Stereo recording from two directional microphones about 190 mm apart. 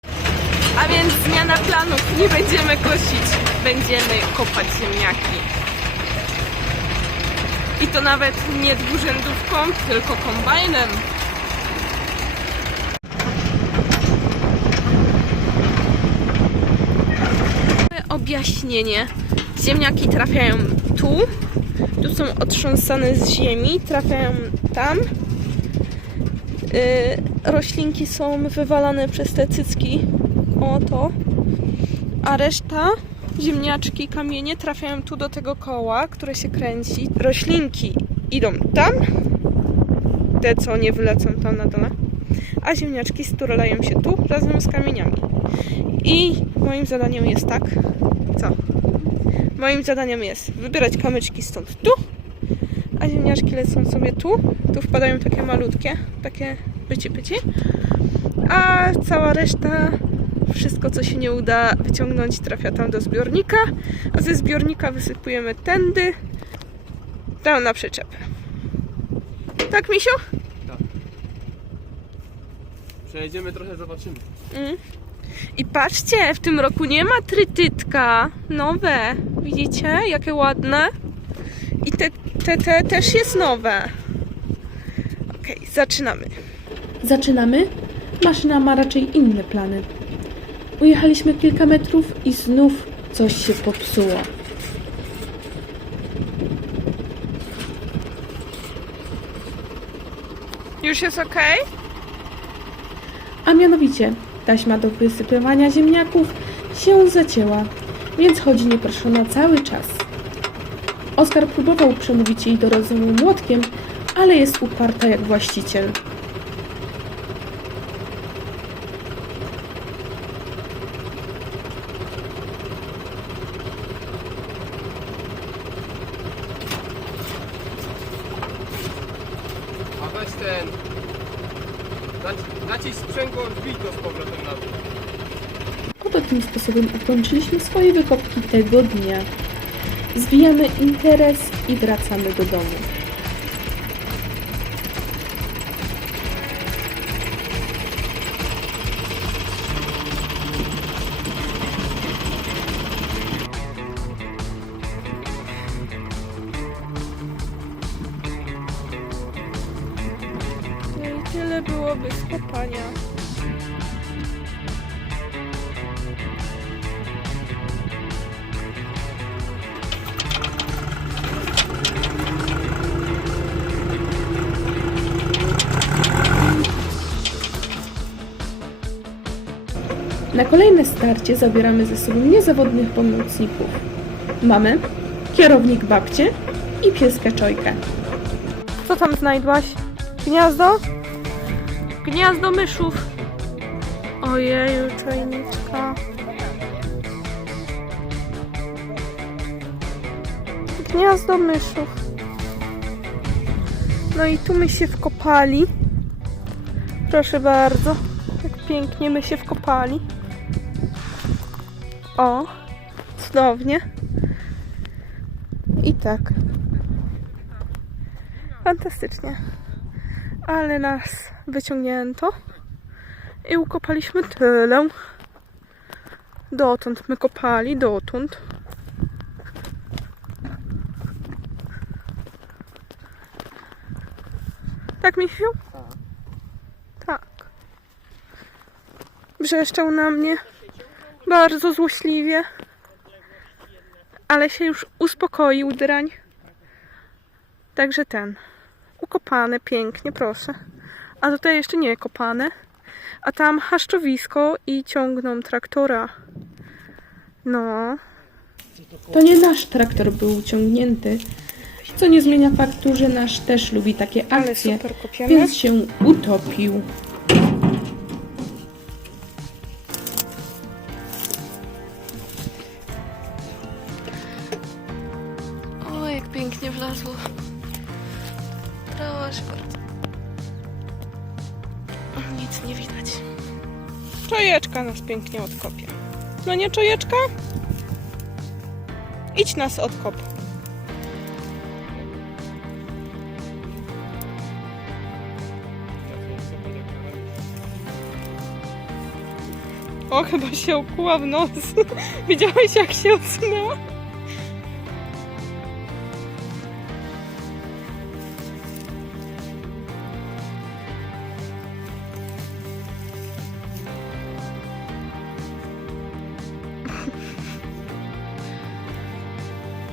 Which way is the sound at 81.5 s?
15° right (ahead or behind).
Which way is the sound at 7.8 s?
10° right (ahead or behind).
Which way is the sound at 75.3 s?
10° right (ahead or behind).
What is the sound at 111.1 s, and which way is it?
Speech, 35° left (ahead or behind).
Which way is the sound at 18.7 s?
Centre (ahead or behind).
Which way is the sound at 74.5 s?
Centre (ahead or behind).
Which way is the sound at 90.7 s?
35° left (ahead or behind).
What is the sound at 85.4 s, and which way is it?
A woman's voice, 5° right (ahead or behind).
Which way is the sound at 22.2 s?
5° right (ahead or behind).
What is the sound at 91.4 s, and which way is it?
Speech, 35° left (ahead or behind).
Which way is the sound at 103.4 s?
40° left (ahead or behind).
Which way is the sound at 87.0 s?
35° left (ahead or behind).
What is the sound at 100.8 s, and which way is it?
Speech, 5° right (ahead or behind).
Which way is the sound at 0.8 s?
5° right (ahead or behind).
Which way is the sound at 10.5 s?
25° right (ahead or behind).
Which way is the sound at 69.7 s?
5° right (ahead or behind).